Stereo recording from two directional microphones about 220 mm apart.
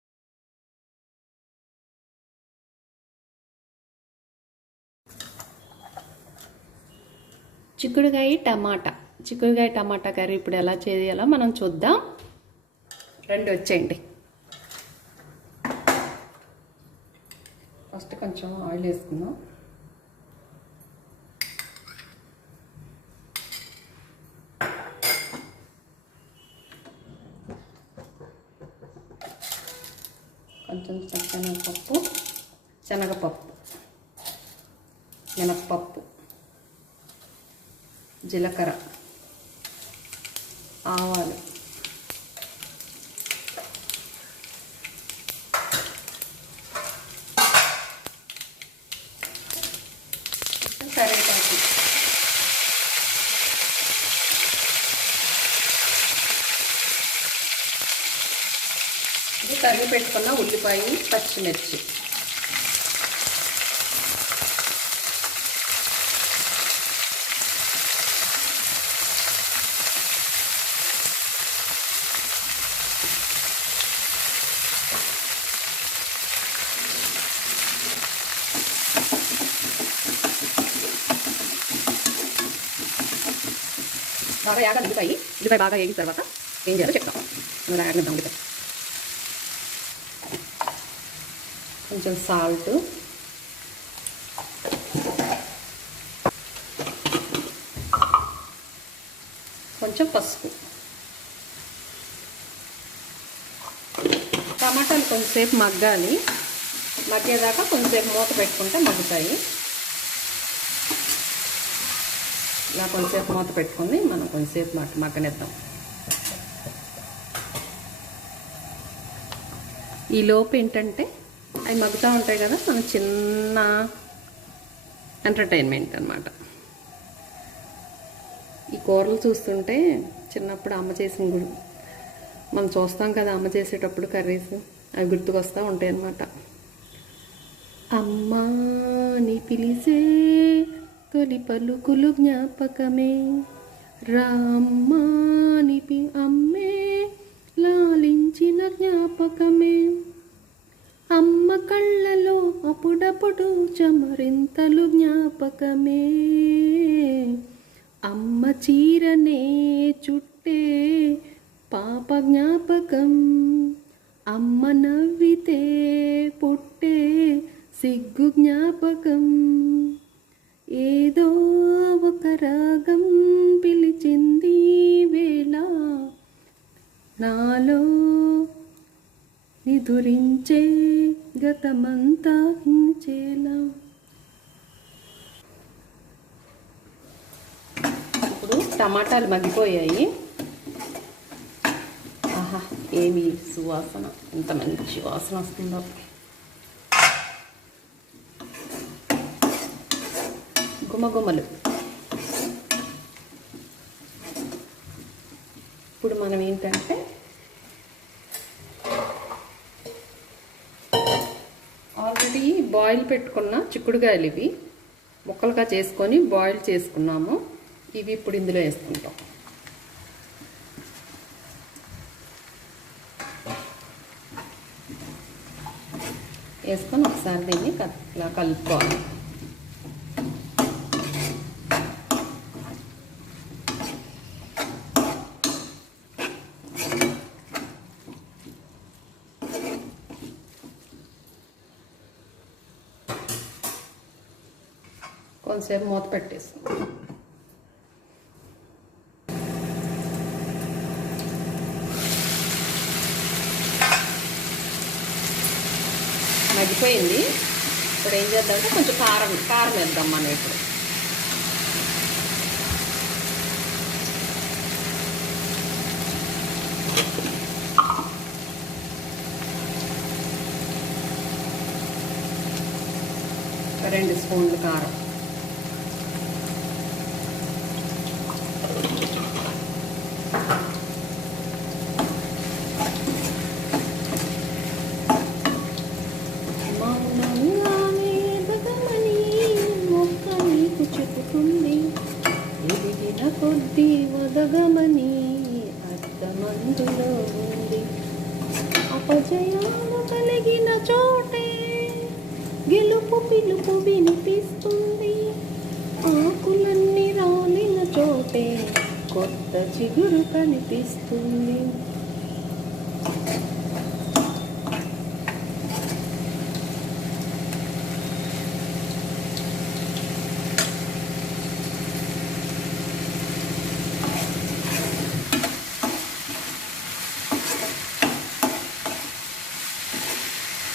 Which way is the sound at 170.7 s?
45° right (ahead or behind).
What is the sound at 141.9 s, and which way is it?
Female singing, 40° right (ahead or behind).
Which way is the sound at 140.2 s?
40° right (ahead or behind).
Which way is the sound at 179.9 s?
45° right (ahead or behind).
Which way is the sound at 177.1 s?
45° right (ahead or behind).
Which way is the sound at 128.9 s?
40° right (ahead or behind).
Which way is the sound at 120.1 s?
50° right (ahead or behind).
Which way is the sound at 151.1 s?
45° right (ahead or behind).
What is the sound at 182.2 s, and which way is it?
Speech, 50° right (ahead or behind).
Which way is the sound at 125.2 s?
50° right (ahead or behind).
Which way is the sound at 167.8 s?
40° right (ahead or behind).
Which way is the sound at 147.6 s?
40° right (ahead or behind).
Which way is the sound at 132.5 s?
40° right (ahead or behind).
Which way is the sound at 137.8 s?
40° right (ahead or behind).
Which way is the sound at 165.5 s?
45° right (ahead or behind).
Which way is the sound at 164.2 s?
45° right (ahead or behind).